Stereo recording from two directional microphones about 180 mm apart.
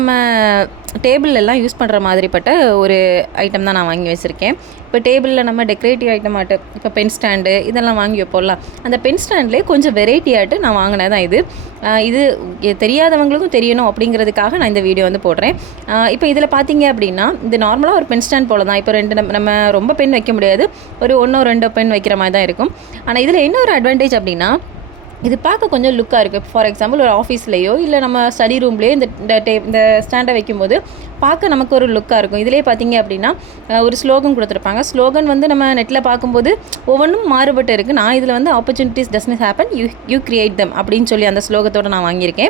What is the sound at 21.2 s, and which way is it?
A woman's voice, 45° right (ahead or behind).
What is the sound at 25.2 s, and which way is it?
A woman's voice, 45° right (ahead or behind).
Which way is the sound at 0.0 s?
55° right (ahead or behind).